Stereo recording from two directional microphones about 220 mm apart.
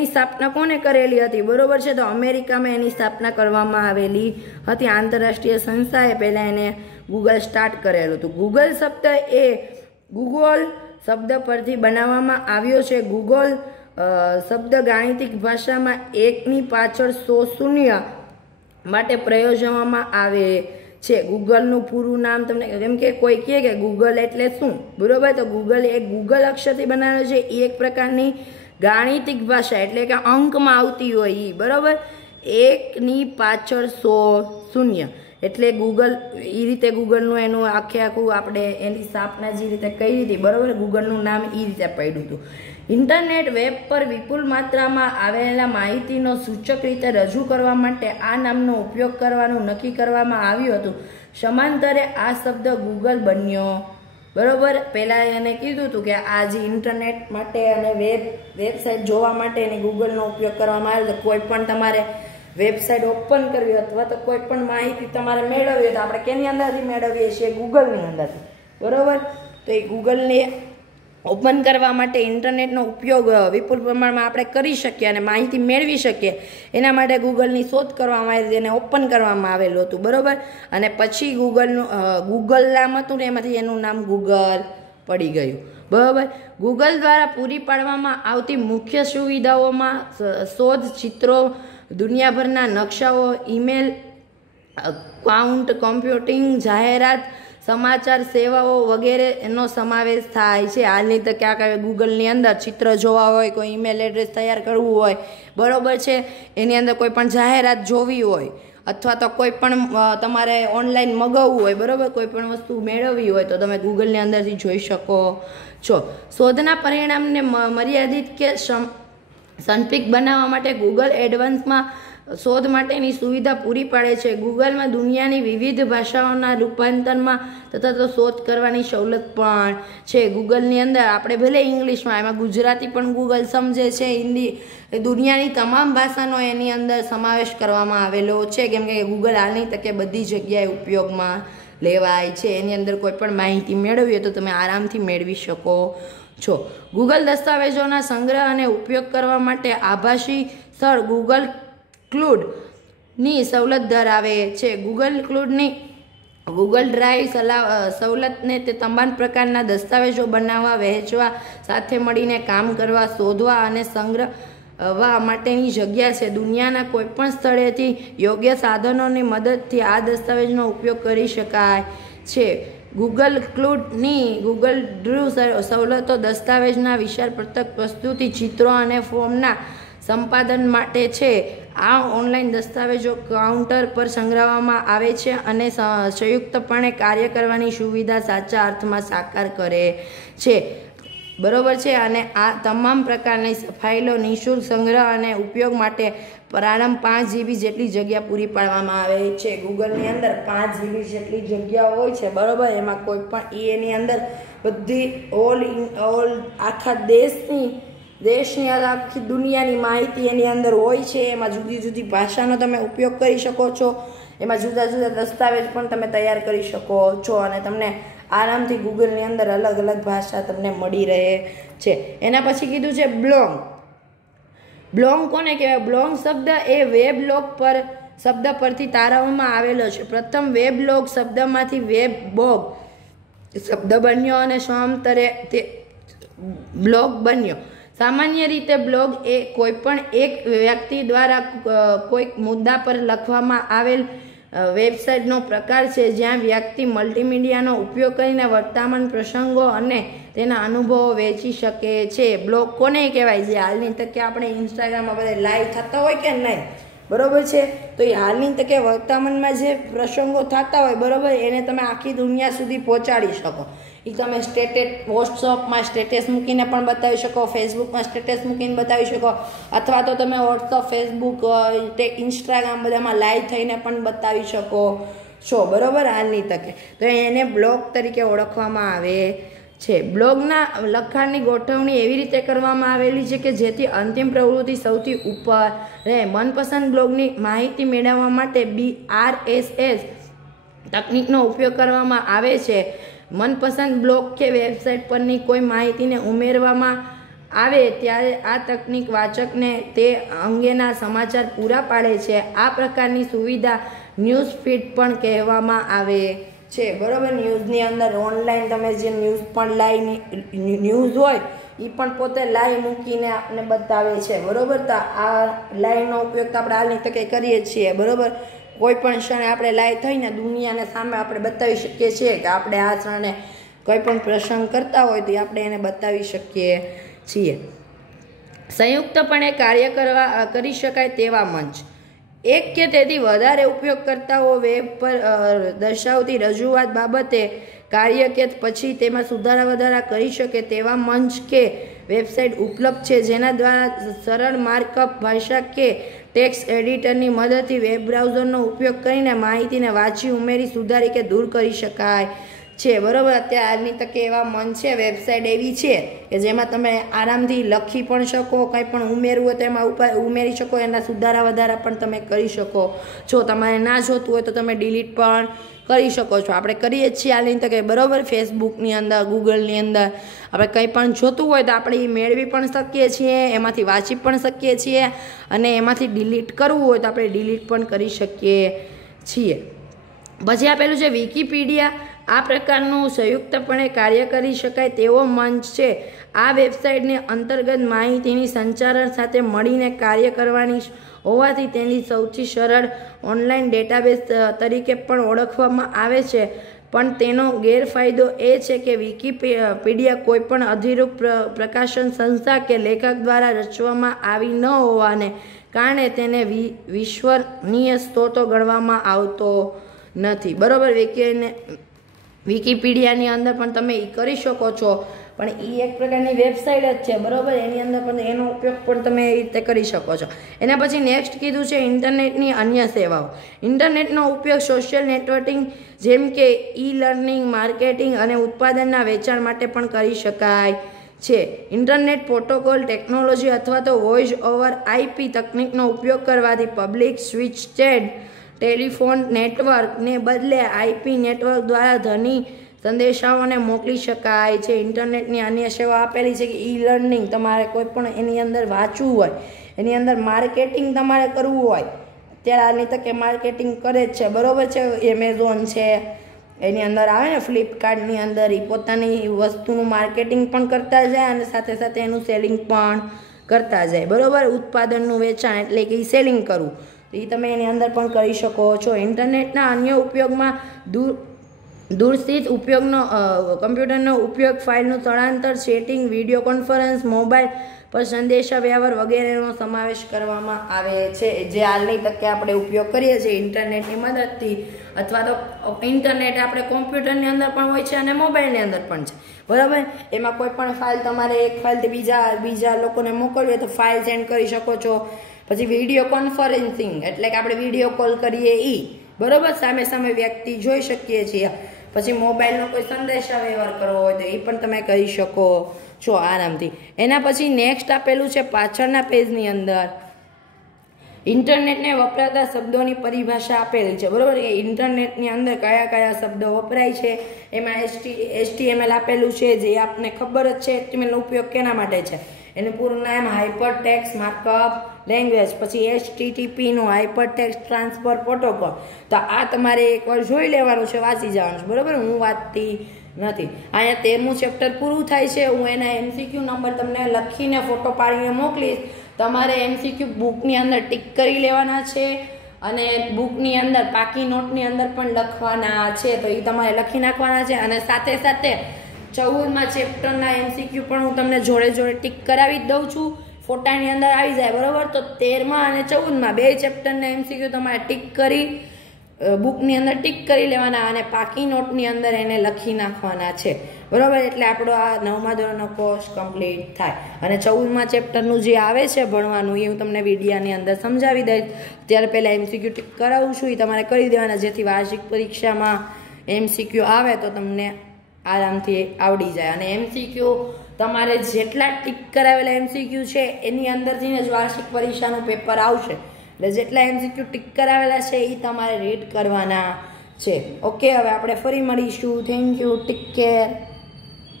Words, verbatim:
સ્થાપના કોને કરેલી હતી? બરોબર છે, તો અમેરિકામાં એની સ્થાપના કરવામાં આવેલી હતી. આંતરરાષ્ટ્રીય સંસ્થાએ પહેલા એને ગૂગલ સ્ટાર્ટ કરેલું હતું. ગૂગલ શબ્દ એ ગૂગલ શબ્દ પરથી બનાવવામાં આવ્યો છે. ગૂગલ શબ્દ ગાણિતિક ભાષામાં એકની પાછળ સો શૂન્ય માટે પ્રયોજવામાં આવે છે. ગૂગલનું પૂરું નામ તમને કેમ કે કોઈ કહે કે ગૂગલ એટલે શું, બરોબર, તો ગૂગલ એક ગૂગલ અક્ષરથી બનાવેલો છે. એ એક પ્રકારની ગાણિતિક ભાષા એટલે કે અંકમાં આવતી હોય એ, બરોબર, એકની પાછળ સો શૂન્ય એટલે ગૂગલ એ રીતે ગૂગલનું એનું આખે આખું આપણે એની સ્થાપના જે રીતે કરી હતી, બરોબર, ગૂગલનું નામ એ રીતે પડ્યું હતું. ઇન્ટરનેટ વેબ પર વિપુલ માત્રામાં આવેલા માહિતીનો સૂચક રીતે રજૂ કરવા માટે આ નામનો ઉપયોગ કરવાનું નક્કી કરવામાં આવ્યું હતું. સમાંતરે આ શબ્દ ગૂગલ બન્યો, બરોબર. પહેલાં એને કીધું હતું કે આ જે ઇન્ટરનેટ માટે અને વેબ વેબસાઇટ જોવા માટે એને ગૂગલનો ઉપયોગ કરવામાં આવ્યો. તો કોઈ પણ તમારે વેબસાઇટ ઓપન કરવી અથવા તો કોઈ પણ માહિતી તમારે મેળવવી હોય તો આપણે કેની અંદરથી મેળવીએ છીએ? ગૂગલની અંદરથી, બરોબર. તો એ ગૂગલને ઓપન કરવા માટે ઇન્ટરનેટનો ઉપયોગ વિપુલ પ્રમાણમાં આપણે કરી શકીએ અને માહિતી મેળવી શકીએ એના માટે ગૂગલની શોધ કરવામાં આવી, એને ઓપન કરવામાં આવેલું હતું, બરોબર. અને પછી ગૂગલનું ગૂગલ નામ હતું ને એમાંથી એનું નામ ગૂગલ પડી ગયું, બરાબર. ગૂગલ દ્વારા પૂરી પાડવામાં આવતી મુખ્ય સુવિધાઓમાં શોધ, ચિત્રો, દુનિયાભરના નકશાઓ, ઈમેલ, અકાઉન્ટ, કોમ્પ્યુટિંગ, જાહેરાત, સમાચાર સેવાઓ વગેરે એનો સમાવેશ થાય છે. હાલની તકે આ ગૂગલની અંદર ચિત્ર જોવા હોય, કોઈ ઈમેલ એડ્રેસ તૈયાર કરવું હોય, બરોબર છે, એની અંદર કોઈ પણ જાહેરાત જોવી હોય અથવા તો કોઈ પણ તમારે ઓનલાઈન મગાવવું હોય, બરોબર, કોઈ પણ વસ્તુ મેળવવી હોય તો તમે ગૂગલની અંદરથી જોઈ શકો છો. શોધના પરિણામને મર્યાદિત કે સંક્ષિપ્ત બનાવવા માટે ગૂગલ એડવાન્સમાં શોધ માટેની સુવિધા પૂરી પાડે છે. ગૂગલમાં દુનિયાની વિવિધ ભાષાઓના રૂપાંતરમાં તથા તો શોધ કરવાની સવલત પણ છે. ગૂગલની અંદર આપણે ભલે ઇંગ્લિશમાં, એમાં ગુજરાતી પણ ગૂગલ સમજે છે, હિન્દી, દુનિયાની તમામ ભાષાનો એની અંદર સમાવેશ કરવામાં આવેલો છે. કેમ કે ગૂગલ હાલની તકે બધી જગ્યાએ ઉપયોગમાં લેવાય છે. એની અંદર કોઈ પણ માહિતી મેળવી હોય તો તમે આરામથી મેળવી શકો છો. ગૂગલ દસ્તાવેજોના સંગ્રહ અને ઉપયોગ કરવા માટે આભાસી સ્થળ ગૂગલ ક્લાઉડની સવલત ધરાવે છે. ગૂગલ ક્લાઉડની ગૂગલ ડ્રાઈવ સવલતને તે તમામ પ્રકારના દસ્તાવેજો બનાવવા, વહેંચવા, સાથે મળીને કામ કરવા, શોધવા અને સંગ્રહવા માટેની જગ્યા છે. દુનિયાના કોઈપણ સ્થળેથી યોગ્ય સાધનોની મદદથી આ દસ્તાવેજનો ઉપયોગ કરી શકાય છે. ગૂગલ ક્લાઉડની ગૂગલ ડ્રાઈવ સવલતો દસ્તાવેજના વિશાળ પૃથક પ્રસ્તુતિ, ચિત્રો અને ફોર્મના સંપાદન માટે છે. આ ઓનલાઈન દસ્તાવેજો કાઉન્ટર પર સંગ્રહવામાં આવે છે અને સંયુક્તપણે કાર્ય કરવાની સુવિધા સાચા અર્થમાં સાકાર કરે છે. બરોબર છે. અને આ તમામ પ્રકારની ફાઇલો નિઃશુલ્ક સંગ્રહ અને ઉપયોગ માટે પ્રારંભ પાંચ જીબી જેટલી જગ્યા પૂરી પાડવામાં આવે છે. ગૂગલની અંદર પાંચ જીબી જેટલી જગ્યા હોય છે. બરોબર. એમાં કોઈ પણ એની અંદર બધી ઓલ ઇન ઓલ આખા દેશની દેશની આખી દુનિયાની માહિતી એની અંદર હોય છે. એમાં જુદી જુદી ભાષાનો તમે ઉપયોગ કરી શકો છો. એમાં જુદા જુદા દસ્તાવેજ પણ તમે તૈયાર કરી શકો છો અને તમને આરામથી ગૂગલની અંદર અલગ અલગ ભાષા તમને મળી રહે છે. એના પછી કીધું છે બ્લોગ. બ્લોગ કોને કહેવાય? બ્લોગ શબ્દ એ વેબ લોગ પર શબ્દ પરથી તારવવામાં આવેલો છે. પ્રથમ વેબ લોગ શબ્દમાંથી વેબ બોગ શબ્દ બન્યો અને સ્વાંતરે તે બ્લોગ બન્યો. સામાન્ય રીતે બ્લોગ એ કોઈ પણ એક વ્યક્તિ દ્વારા કોઈક મુદ્દા પર લખવામાં આવેલ વેબસાઇટનો પ્રકાર છે, જ્યાં વ્યક્તિ મલ્ટીમીડિયાનો ઉપયોગ કરીને વર્તમાન પ્રસંગો અને તેના અનુભવો વેચી શકે છે. બ્લોગ કોને કહેવાય? જે હાલની તકે આપણે ઇન્સ્ટાગ્રામમાં બધા લાઈવ થતા હોય કે નહીં, બરોબર છે, તો એ હાલની તકે વર્તમાનમાં જે પ્રસંગો થતા હોય, બરોબર, એને તમે આખી દુનિયા સુધી પહોંચાડી શકો. એ તમે સ્ટેટસ વોટ્સઅપમાં સ્ટેટસ મૂકીને પણ બતાવી શકો, ફેસબુકમાં સ્ટેટસ મૂકીને બતાવી શકો, અથવા તો તમે વોટ્સઅપ, ફેસબુક, ઇન્સ્ટાગ્રામ બધામાં લાઈવ થઈને પણ બતાવી શકો છો. બરોબર. હાલની તકે તો એને બ્લોગ તરીકે ઓળખવામાં આવે છે. બ્લોગના લખાણની ગોઠવણી એવી રીતે કરવામાં આવેલી છે કે જેથી અંતિમ પ્રવૃત્તિ સૌથી ઉપર રહે. મનપસંદ બ્લોગની માહિતી મેળવવા માટે બી આર એસ એસ તકનિકનો ઉપયોગ કરવામાં આવે છે. મનપસંદ બ્લોગ કે વેબસાઇટ પરની કોઈ માહિતીને ઉમેરવામાં આવે ત્યારે આ તકનિક વાચકને તે અંગેના સમાચાર પૂરા પાડે છે. આ પ્રકારની સુવિધા ન્યૂઝ ફીડ પણ કહેવામાં આવે છે, બરાબર। ન્યૂઝની અંદર ઓનલાઈન તમે જે ન્યૂઝ પણ લાઈવ ન્યૂઝ હોય એ પણ પોતે લાઈવ મૂકીને આપણે બતાવે છે, બરાબર। તો આ લાઈવનો ઉપયોગ તો આપણે હાલની તકે કરીએ છીએ, બરાબર। કોઈ પણ ક્ષણે આપણે લાઈવ થઈને દુનિયાને સામે આપણે બતાવી શકીએ છીએ કે આપણે આ ક્ષણે કોઈ પણ પ્રસંગ કરતા હોય તો આપણે એને બતાવી શકીએ છીએ। સંયુક્તપણે કાર્ય કરવા કરી શકાય તેવા મંચ, એક કે તેથી વધારે ઉપયોગકર્તાઓ વેબ પર દર્શાવતી રજૂઆત બાબતે કાર્ય કે પછી તેમાં સુધારા વધારા કરી શકે તેવા મંચ કે વેબસાઇટ ઉપલબ્ધ છે, જેના દ્વારા સરળ માર્કઅપ ભાષા કે ટેક્સ્ટ એડિટરની મદદથી વેબ બ્રાઉઝરનો ઉપયોગ કરીને માહિતીને વાંચી, ઉમેરી, સુધારી કે દૂર કરી શકાય છે, બરાબર। અત્યારે આજની તકે એવા મંચ છે, વેબસાઇટ એવી છે કે જેમાં તમે આરામથી લખી પણ શકો, કંઈ પણ ઉમેરવું હોય તો એમાં ઉપર ઉમેરી શકો, એના સુધારા વધારા પણ તમે કરી શકો છો। તમારે ના જોતું હોય તો તમે ડિલીટ પણ કરી શકો છો। આપણે કરીએ છીએ હાલની તકે, બરાબર। ફેસબુકની અંદર, ગૂગલની અંદર આપણે કંઈ પણ જોતું હોય તો આપણે એ મેળવી પણ શકીએ છીએ, એમાંથી વાંચી પણ શકીએ છીએ, અને એમાંથી ડિલીટ કરવું હોય તો આપણે ડિલીટ પણ કરી શકીએ છીએ। પછી આપેલું છે વિકીપીડિયા, આ પ્રકારનું સંયુક્તપણે કાર્ય કરી શકાય તેવો મંચ છે। આ વેબસાઇટની અંતર્ગત માહિતીની સંચારણ સાથે મળીને કાર્ય કરવાની હોવાથી તેની સૌથી સરળ ઓનલાઈન ડેટાબેઝ તરીકે પણ ઓળખવામાં આવે છે, પણ તેનો ગેરફાયદો એ છે કે વિકીપીડિયા કોઈપણ અધિકૃત પ્રકાશન સંસ્થા કે લેખક દ્વારા રચવામાં આવી ન હોવાને કારણે તેને વિશ્વસનીય સ્ત્રોતો ગણવામાં આવતો નથી, બરાબર। વિકીને વિકીપીડિયાની અંદર પણ તમે એ કરી શકો છો, પણ એ એક પ્રકારની વેબસાઇટ જ છે, બરાબર। એની અંદર પણ એનો ઉપયોગ પણ તમે એ રીતે કરી શકો છો। એના પછી નેક્સ્ટ કીધું છે ઇન્ટરનેટની અન્ય સેવાઓ। ઇન્ટરનેટનો ઉપયોગ સોશિયલ નેટવર્કિંગ જેમ કે ઈ લર્નિંગ, માર્કેટિંગ અને ઉત્પાદનના વેચાણ માટે પણ કરી શકાય છે। ઇન્ટરનેટ પ્રોટોકોલ ટેકનોલોજી અથવા તો વોઇસ ઓવર આઈપી તકનિકનો ઉપયોગ કરવાથી પબ્લિક સ્વિચ ચેટ ટેલિફોન નેટવર્કને બદલે આઈપી નેટવર્ક દ્વારા ધ્વનિ સંદેશાઓને મોકલી શકાય છે। ઇન્ટરનેટની અન્ય સેવા આપેલી છે કે ઈ લર્નિંગ, તમારે કોઈ પણ એની અંદર વાંચવું હોય, એની અંદર માર્કેટિંગ તમારે કરવું હોય, અત્યારે હાલની તકે માર્કેટિંગ કરે જ છે, બરાબર છે। એમેઝોન છે, એની અંદર આવે ને ફ્લિપકાર્ટની અંદર, એ પોતાની વસ્તુનું માર્કેટિંગ પણ કરતા જાય અને સાથે સાથે એનું સેલિંગ પણ કરતા જાય, બરાબર। ઉત્પાદનનું વેચાણ એટલે કે એ સેલિંગ કરવું, એ તમે એની અંદર પણ કરી શકો છો। ઇન્ટરનેટના અન્ય ઉપયોગમાં દૂર દૂરસ્થિત ઉપયોગનો કમ્પ્યુટરનો ઉપયોગ, ફાઇલનું સ્થળાંતર, ચેટિંગ, વિડીયો કોન્ફરન્સ, મોબાઈલ પર સંદેશા વ્યવહાર વગેરેનો સમાવેશ કરવામાં આવે છે, જે હાલની તકે આપણે ઉપયોગ કરીએ છીએ ઇન્ટરનેટની મદદથી, અથવા તો ઇન્ટરનેટ આપણે કોમ્પ્યુટરની અંદર પણ હોય છે અને મોબાઈલની અંદર પણ છે, બરાબર। એમાં કોઈ પણ ફાઇલ તમારે એક ફાઇલથી બીજા બીજા લોકોને મોકલવી હોય તો ફાઇલ સેન્ડ કરી શકો છો। પછી વિડીયો કોન્ફરન્સિંગ એટલે કે આપણે વિડીયો કોલ કરીએ એ, બરાબર, સામે સામે વ્યક્તિ જોઈ શકીએ છીએ। પછી મોબાઈલનો કોઈ સંદેશા વ્યવહાર કરવો હોય તો એ પણ તમે કરી શકો છો આરામથી। એના પછી નેક્સ્ટ આપેલું છે પાછળના પેજની અંદર ઇન્ટરનેટને વપરાતા શબ્દોની પરિભાષા આપેલી છે, બરાબર। એ ઇન્ટરનેટની અંદર કયા કયા શબ્દો વપરાય છે, એમાં એસટી એચટીએમએલ આપેલું છે, જે આપને ખબર જ છે એચટીએમએલનો ઉપયોગ કેના માટે છે, એનું પૂરું નામ હાઇપર ટેક્સ્ટ માર્કઅપ લેંગ્વેજ। પછી એચટીટીપીનું હાઇપર ટેક્સ્ટ ટ્રાન્સફર પ્રોટોકોલ, તો આ તમારે એકવાર જોઈ લેવાનું છે, વાંચી જવાનું છે, બરાબર। હું વાંચતી નથી, અહીંયા તેરમું ચેપ્ટર પૂરું થાય છે, હું એના એમસીક્યુ નંબર તમને લખીને ફોટો પાડીને મોકલીશ, તમારે એમસીક્યુ બુકની અંદર ટિક કરી લેવાના છે, અને બુકની અંદર પાકી નોટની અંદર પણ લખવાના છે, તો એ તમારે લખી નાખવાના છે। અને સાથે સાથે ચૌદમાં ચેપ્ટરના એમસીક્યુ પણ હું તમને જોડે જોડે ટિક કરાવી જ દઉં છું, ફોટાની અંદર આવી જાય, બરાબર। તો તેરમાં અને ચૌદમાં બે ચેપ્ટરના એમસીક્યુ તમારે ટિક કરી બુકની અંદર ટિક કરી લેવાના અને પાકી નોટની અંદર એને લખી નાખવાના છે, બરાબર। એટલે આપણો આ નવમા ધોરણનો કોર્સ કમ્પ્લીટ થાય। અને ચૌદમા ચેપ્ટરનું જે આવે છે ભણવાનું એ હું તમને વિડીયોની અંદર સમજાવી દઈશ, ત્યારે પહેલાં એમસીક્યુ ટિક કરાવું છું, એ તમારે કરી દેવાના, જેથી વાર્ષિક પરીક્ષામાં એમસીક્યુ આવે તો તમને આરામથી આવડી જાય। અને એમસીક્યુ તમારે જેટલા ટિક કરાવેલા એમસીક્યુ છે એની અંદરથી જ વાર્ષિક પરીક્ષાનું પેપર આવશે, એટલે જેટલા એમસીક્યુ ટિક કરાવેલા છે એ તમારે રીડ કરવાના છે। ઓકે, હવે આપણે ફરી મળીશું। Thank you, take care.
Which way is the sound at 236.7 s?
50° right (ahead or behind).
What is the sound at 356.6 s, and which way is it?
A woman's voice, 35° right (ahead or behind).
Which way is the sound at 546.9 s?
35° left (ahead or behind).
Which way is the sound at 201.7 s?
30° right (ahead or behind).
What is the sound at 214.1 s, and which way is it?
A woman's voice, 15° right (ahead or behind).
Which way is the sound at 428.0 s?
45° right (ahead or behind).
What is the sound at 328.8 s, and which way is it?
A woman's voice, 50° right (ahead or behind).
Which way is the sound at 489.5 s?
35° left (ahead or behind).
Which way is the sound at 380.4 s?
50° right (ahead or behind).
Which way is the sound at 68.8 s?
30° right (ahead or behind).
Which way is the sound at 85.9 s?
50° right (ahead or behind).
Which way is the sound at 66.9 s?
15° right (ahead or behind).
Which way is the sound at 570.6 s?
40° left (ahead or behind).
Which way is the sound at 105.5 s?
45° right (ahead or behind).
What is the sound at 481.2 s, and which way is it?
A woman's voice, centre (ahead or behind).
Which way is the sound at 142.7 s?
40° right (ahead or behind).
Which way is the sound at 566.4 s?
30° left (ahead or behind).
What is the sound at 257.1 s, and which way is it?
A woman's voice, 15° right (ahead or behind).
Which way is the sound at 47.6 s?
50° left (ahead or behind).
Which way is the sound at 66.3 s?
5° left (ahead or behind).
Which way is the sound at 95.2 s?
50° right (ahead or behind).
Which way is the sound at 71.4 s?
40° right (ahead or behind).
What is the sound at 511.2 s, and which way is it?
A woman's voice, 45° left (ahead or behind).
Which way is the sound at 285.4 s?
50° right (ahead or behind).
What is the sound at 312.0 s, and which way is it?
A woman's voice, 15° right (ahead or behind).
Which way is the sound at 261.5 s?
40° right (ahead or behind).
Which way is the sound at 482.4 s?
30° left (ahead or behind).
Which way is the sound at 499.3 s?
45° left (ahead or behind).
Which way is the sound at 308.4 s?
10° right (ahead or behind).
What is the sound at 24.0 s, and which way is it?
A woman's voice, 50° left (ahead or behind).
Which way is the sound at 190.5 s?
50° right (ahead or behind).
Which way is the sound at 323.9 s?
35° right (ahead or behind).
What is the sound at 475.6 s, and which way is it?
Speech, 45° right (ahead or behind).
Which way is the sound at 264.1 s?
25° right (ahead or behind).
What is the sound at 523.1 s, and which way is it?
A woman's voice, 40° left (ahead or behind).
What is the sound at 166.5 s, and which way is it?
A woman's voice, 50° right (ahead or behind).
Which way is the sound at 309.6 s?
25° right (ahead or behind).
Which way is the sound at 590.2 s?
20° left (ahead or behind).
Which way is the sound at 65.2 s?
25° left (ahead or behind).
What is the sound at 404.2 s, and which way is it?
A woman's voice, 50° right (ahead or behind).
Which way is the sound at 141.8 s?
40° right (ahead or behind).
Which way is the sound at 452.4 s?
40° right (ahead or behind).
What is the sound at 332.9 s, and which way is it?
A woman's voice, 40° right (ahead or behind).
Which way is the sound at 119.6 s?
50° right (ahead or behind).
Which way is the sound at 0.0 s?
50° left (ahead or behind).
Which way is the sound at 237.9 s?
50° right (ahead or behind).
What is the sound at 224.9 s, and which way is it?
A woman's voice, 50° right (ahead or behind).